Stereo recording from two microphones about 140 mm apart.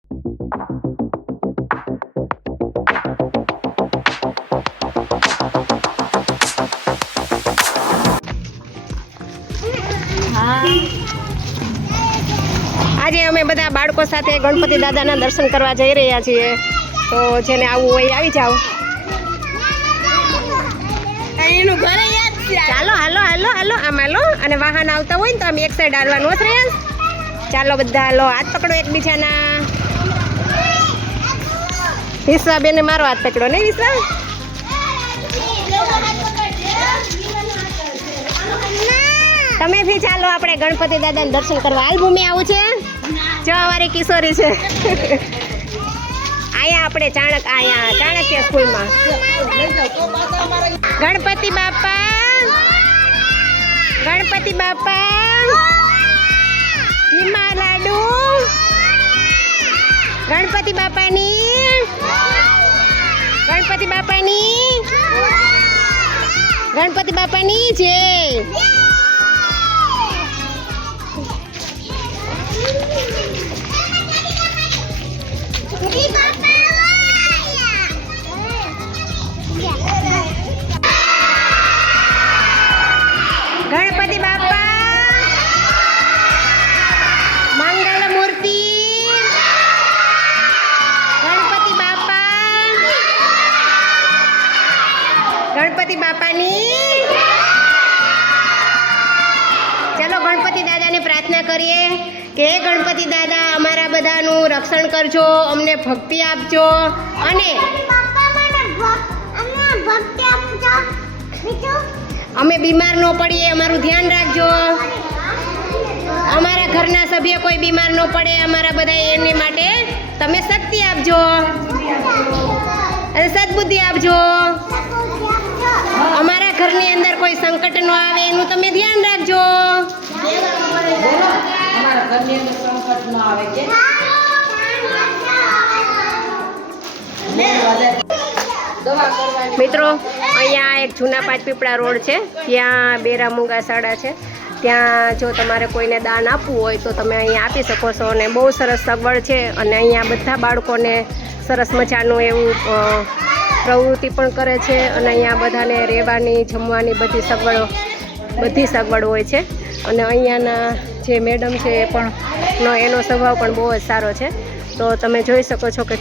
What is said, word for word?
આજે અમે બધા બાળકો સાથે ગણપતિ દાદાના દર્શન કરવા જઈ રહ્યા છીએ, તો જેને આવવું હોય આવી જાઓ. એનું ઘર યાદ છે. ચાલો હાલો હાલો હાલો આમ હાલો, અને વાહન આવતા હોય ને તો અમે એક સાઈડ હાલવાનું હોત રહ્યા. ચાલો બધા હાલો, હાથ પકડો એકબીજાના. વિશ્વા બેને મારો હાથ પકડો નહીં વિશ્વા? તમે બી ચાલો આપણે ગણપતિ દાદાને દર્શન કરવા. હાલ ભૂમિ આવું છે, જો અમારી કિશોરી છે અહીંયા આપણે ચાણક અહીંયા ચાણક્ય સ્કૂલમાં. ગણપતિ બાપા ગણપતિ બાપા ઘીમાં લાડુ ગણપતિ બાપાની ગણપતિ બાપાની ગણપતિ બાપાની જય. ગણપતિ બાપા મંગળ મૂર્તિ ગણપતિ બાપા ગણપતિ બાપાની. ચલો ગણપતિ દાદાને પ્રાર્થના કરીએ કે ગણપતિ દાદા અમારા બધાનું રક્ષણ કરજો, અમને ભક્તિ આપજો અને અમે બીમાર ન પડીએ, અમારું ધ્યાન રાખજો. અમારા ઘરના સભ્ય કોઈ બીમાર ન પડે, અમારા બધા એની માટે તમે શક્તિ આપજો અને સદબુદ્ધિ આપજો. અમારા ઘરની અંદર કોઈ સંકટ ન આવે એનું તમે ધ્યાન રાખજો. મિત્રો અહીંયા એક જૂના પાંચપીપળા રોડ છે, ત્યાં બેરા મૂંગા શાળા છે. ત્યાં જો તમારે કોઈને દાન આપવું હોય તો તમે અહીંયા આપી શકો છો, અને બહુ સરસ સગવડ છે. અને અહીંયા બધા બાળકોને સરસ મજાનું એવું પ્રવૃત્તિ પણ કરે છે, અને અહીંયા બધાને રહેવાની જમવાની બધી સગવડો બધી સગવડ હોય છે. અને અહીંયાના જે મેડમ છે એ પણ એનો સ્વભાવ પણ બહુ જ સારો છે. તો તમે જોઈ શકો છો કે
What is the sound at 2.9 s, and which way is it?
Music, centre (ahead or behind).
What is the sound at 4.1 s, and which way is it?
Music, centre (ahead or behind).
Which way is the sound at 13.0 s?
10° left (ahead or behind).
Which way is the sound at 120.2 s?
30° left (ahead or behind).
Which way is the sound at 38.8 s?
60° left (ahead or behind).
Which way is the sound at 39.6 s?
15° left (ahead or behind).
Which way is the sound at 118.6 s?
30° left (ahead or behind).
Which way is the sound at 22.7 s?
10° left (ahead or behind).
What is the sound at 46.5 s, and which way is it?
Speech, 15° left (ahead or behind).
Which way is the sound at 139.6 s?
5° left (ahead or behind).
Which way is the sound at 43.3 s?
10° left (ahead or behind).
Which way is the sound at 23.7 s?
5° left (ahead or behind).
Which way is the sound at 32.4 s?
Centre (ahead or behind).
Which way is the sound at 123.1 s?
25° left (ahead or behind).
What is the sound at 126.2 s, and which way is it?
Speech, 30° left (ahead or behind).